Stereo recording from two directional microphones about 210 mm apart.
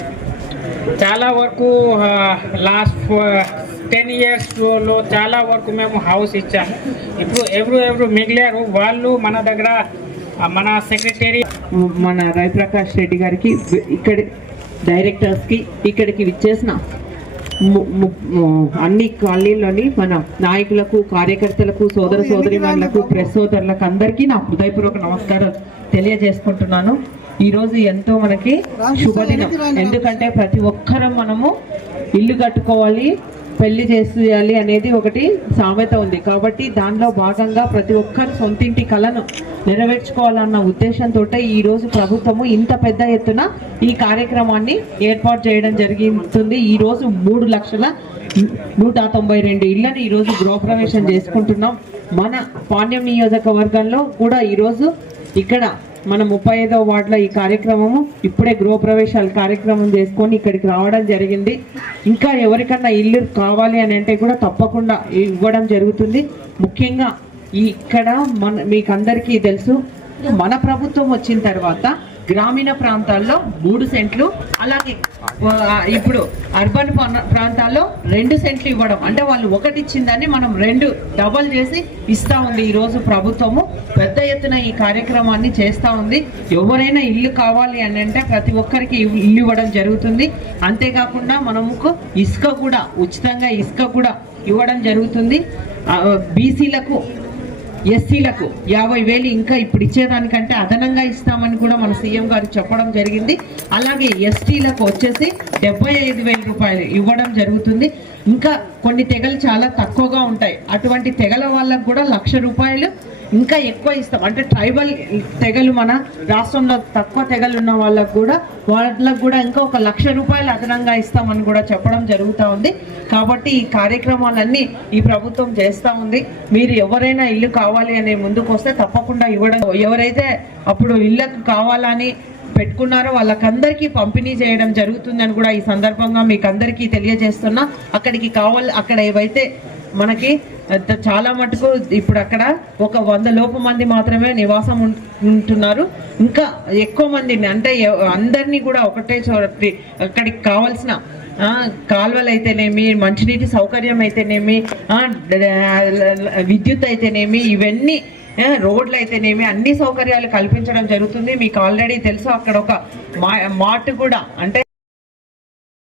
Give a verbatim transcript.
చాలా వరకు last ten ఇయర్స్లో చాలా వరకు మేము హౌస్ ఇచ్చాము. ఇప్పుడు ఎవరు ఎవరు మిగిలారు వాళ్ళు మన దగ్గర మన సెక్రటరీ మన రవిప్రకాష్ రెడ్డి గారికి, ఇక్కడ డైరెక్టర్స్కి, ఇక్కడికి విచ్చేసిన అన్ని కాలనీలోని మన నాయకులకు, కార్యకర్తలకు, సోదర సోదరి వాళ్ళకు, ప్రెస్ సోదరులకు అందరికీ నా హృదయపూర్వక నమస్కారం తెలియజేసుకుంటున్నాను. ఈరోజు ఎంతో మనకి శుభదినం. ఎందుకంటే ప్రతి ఒక్కరం మనము ఇల్లు కట్టుకోవాలి, పెళ్లి చేయాలి అనేది ఒకటి సామెత ఉంది. కాబట్టి దానిలో భాగంగా ప్రతి ఒక్కరు సొంతింటి కళను నెరవేర్చుకోవాలన్న ఉద్దేశంతో ఈరోజు ప్రభుత్వము ఇంత పెద్ద ఎత్తున ఈ కార్యక్రమాన్ని ఏర్పాటు చేయడం జరుగుతుంది. ఈరోజు మూడు లక్షల నూట తొంభై రెండు ఇళ్లను ఈరోజు గృహప్రవేశం చేసుకుంటున్నాం. మన పాణ్యం నియోజకవర్గంలో కూడా ఈరోజు ఇక్కడ మన ముప్పై ఐదవ వార్డులో ఈ కార్యక్రమము ఇప్పుడే గృహప్రవేశాల కార్యక్రమం చేసుకొని ఇక్కడికి రావడం జరిగింది. ఇంకా ఎవరికన్నా ఇల్లు కావాలి అని అంటే కూడా తప్పకుండా ఇవ్వడం జరుగుతుంది. ముఖ్యంగా ఇక్కడ మన మీకు అందరికీ తెలుసు, మన ప్రభుత్వం వచ్చిన తర్వాత గ్రామీణ ప్రాంతాల్లో మూడు సెంట్లు, అలాగే ఇప్పుడు అర్బన్ ప్రాంతాల్లో రెండు సెంట్లు ఇవ్వడం, అంటే వాళ్ళు ఒకటి ఇచ్చిందని మనం రెండు డబల్ చేసి ఇస్తా ఉంది. ఈరోజు ప్రభుత్వము పెద్ద ఎత్తున ఈ కార్యక్రమాన్ని చేస్తూ ఉంది. ఎవరైనా ఇల్లు కావాలి అని అంటే ప్రతి ఒక్కరికి ఇల్లు ఇవ్వడం జరుగుతుంది. అంతేకాకుండా మనముకు ఇసుక కూడా ఉచితంగా ఇసుక కూడా ఇవ్వడం జరుగుతుంది. బీసీలకు, ఎస్సీలకు యాభై వేలు ఇంకా ఇప్పుడు ఇచ్చేదానికంటే అదనంగా ఇస్తామని కూడా మన సీఎం గారు చెప్పడం జరిగింది. అలాగే ఎస్టీలకు వచ్చేసి డెబ్బై ఐదు వేల రూపాయలు ఇవ్వడం జరుగుతుంది. ఇంకా కొన్ని తెగలు చాలా తక్కువగా ఉంటాయి, అటువంటి తెగల వాళ్ళకు కూడా లక్ష రూపాయలు ఇంకా ఎక్కువ ఇస్తాం. అంటే ట్రైబల్ తెగలు మన రాష్ట్రంలో తక్కువ తెగలు ఉన్న వాళ్ళకు కూడా వాళ్ళకు కూడా ఇంకా ఒక లక్ష రూపాయలు అదనంగా ఇస్తామని కూడా చెప్పడం జరుగుతూ ఉంది. కాబట్టి ఈ కార్యక్రమాలన్నీ ఈ ప్రభుత్వం చేస్తూ ఉంది. మీరు ఎవరైనా ఇల్లు కావాలి అనే ముందుకు వస్తే తప్పకుండా ఇవ్వడం, ఎవరైతే అప్పుడు ఇళ్ళకు కావాలని పెట్టుకున్నారో వాళ్ళకందరికీ పంపిణీ చేయడం జరుగుతుందని కూడా ఈ సందర్భంగా మీకు అందరికీ తెలియజేస్తున్నా. అక్కడికి కావాలి అక్కడ ఏవైతే మనకి చాలా మటుకు ఇప్పుడు అక్కడ ఒక వంద లోపు మంది మాత్రమే నివాసం ఉంటున్నారు. ఇంకా ఎక్కువ మందిని అంటే అందరినీ కూడా ఒకటే చోటి అక్కడికి కావాల్సిన కాలువలు అయితేనేమి, మంచినీటి సౌకర్యం అయితేనేమి, విద్యుత్ అయితేనేమి, ఇవన్నీ రోడ్లు అయితేనేమి అన్ని సౌకర్యాలు కల్పించడం జరుగుతుంది. మీకు ఆల్రెడీ తెలుసు అక్కడ ఒక మార్ట్ కూడా అంటే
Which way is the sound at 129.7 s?
50° right (ahead or behind).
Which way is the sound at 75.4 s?
50° right (ahead or behind).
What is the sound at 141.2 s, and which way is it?
A man's voice, 50° right (ahead or behind).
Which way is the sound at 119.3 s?
45° left (ahead or behind).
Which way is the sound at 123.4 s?
40° left (ahead or behind).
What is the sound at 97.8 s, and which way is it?
A woman's voice, 50° right (ahead or behind).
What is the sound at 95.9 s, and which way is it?
A woman's voice, 50° right (ahead or behind).